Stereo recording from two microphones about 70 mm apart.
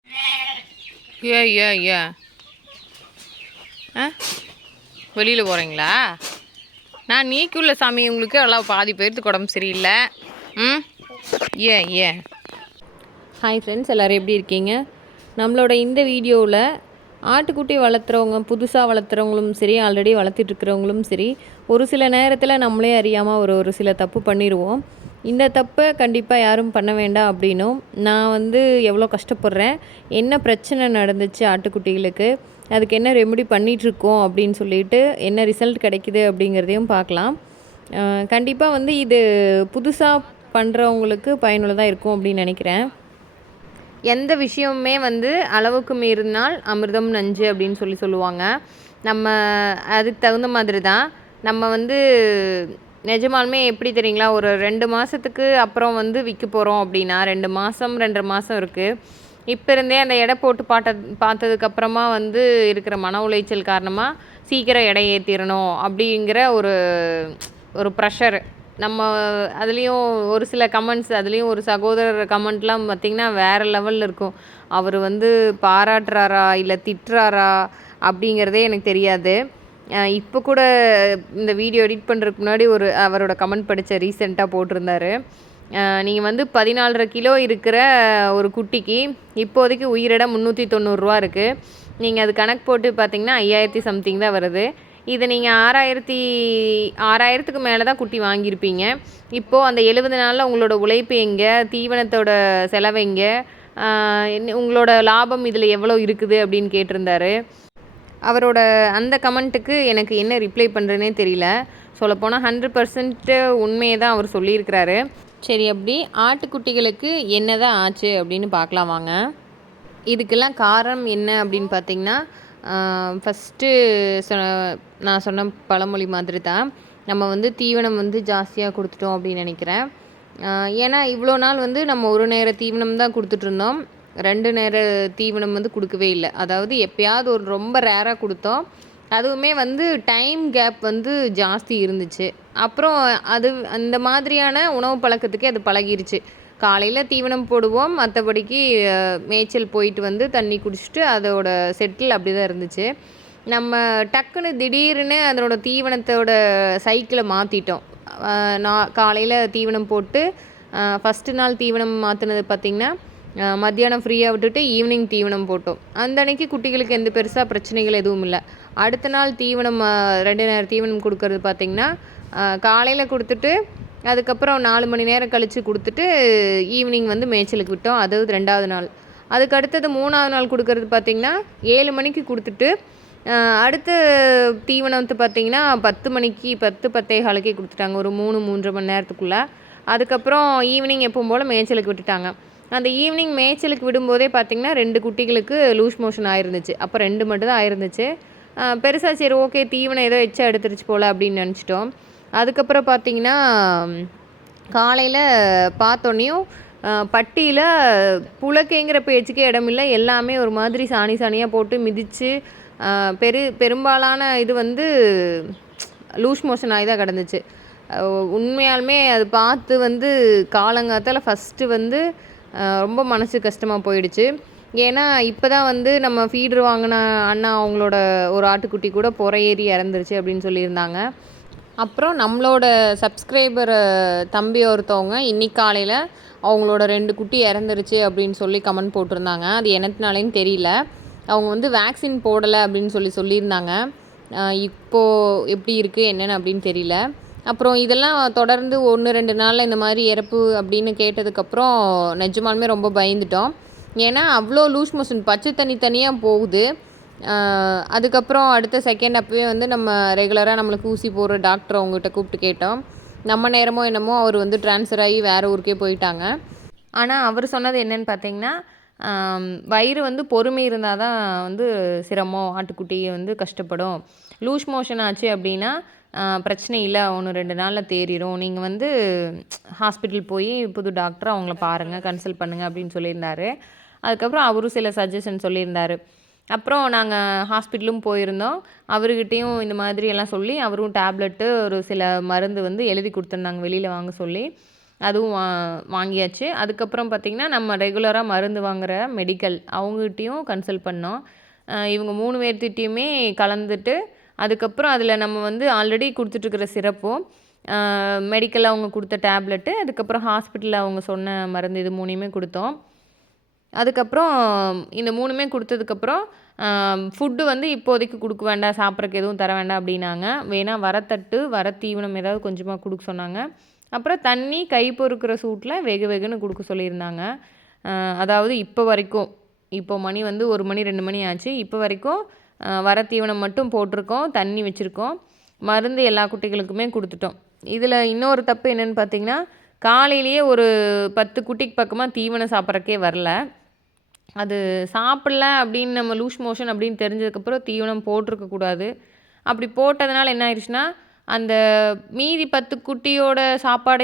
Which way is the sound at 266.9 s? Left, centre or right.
Right.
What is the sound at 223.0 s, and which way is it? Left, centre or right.
Speech, right.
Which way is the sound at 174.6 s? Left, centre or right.
Right.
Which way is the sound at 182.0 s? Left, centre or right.
Right.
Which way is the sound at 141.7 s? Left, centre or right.
Right.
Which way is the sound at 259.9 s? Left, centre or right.
Right.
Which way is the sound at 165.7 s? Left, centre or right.
Right.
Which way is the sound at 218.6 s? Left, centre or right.
Right.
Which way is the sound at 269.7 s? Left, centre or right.
Right.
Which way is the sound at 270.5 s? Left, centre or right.
Right.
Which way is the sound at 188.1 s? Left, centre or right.
Centre.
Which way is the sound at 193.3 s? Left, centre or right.
Right.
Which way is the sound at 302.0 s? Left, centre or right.
Centre.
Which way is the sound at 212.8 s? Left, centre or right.
Right.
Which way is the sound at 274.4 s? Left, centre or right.
Right.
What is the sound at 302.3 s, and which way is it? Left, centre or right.
A woman's voice, right.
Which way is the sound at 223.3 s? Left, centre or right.
Right.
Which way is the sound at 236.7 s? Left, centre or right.
Right.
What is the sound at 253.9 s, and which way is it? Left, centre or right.
A woman's voice, right.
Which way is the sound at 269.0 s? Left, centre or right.
Right.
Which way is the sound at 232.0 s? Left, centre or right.
Right.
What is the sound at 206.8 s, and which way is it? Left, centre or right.
A woman's voice, right.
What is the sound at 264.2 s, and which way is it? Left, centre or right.
Speech, right.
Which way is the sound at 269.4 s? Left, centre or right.
Centre.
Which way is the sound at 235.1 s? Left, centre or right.
Right.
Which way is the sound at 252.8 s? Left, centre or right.
Right.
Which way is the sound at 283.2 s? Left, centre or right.
Right.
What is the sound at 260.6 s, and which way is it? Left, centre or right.
Speech, right.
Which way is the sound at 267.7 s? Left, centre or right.
Right.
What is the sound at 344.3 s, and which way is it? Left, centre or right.
Speech, centre.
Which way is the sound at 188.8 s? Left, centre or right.
Right.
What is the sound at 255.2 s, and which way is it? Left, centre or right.
Speech, right.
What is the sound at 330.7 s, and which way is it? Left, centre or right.
Speech, right.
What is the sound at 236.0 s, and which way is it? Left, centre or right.
Speech, right.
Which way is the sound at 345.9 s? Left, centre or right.
Centre.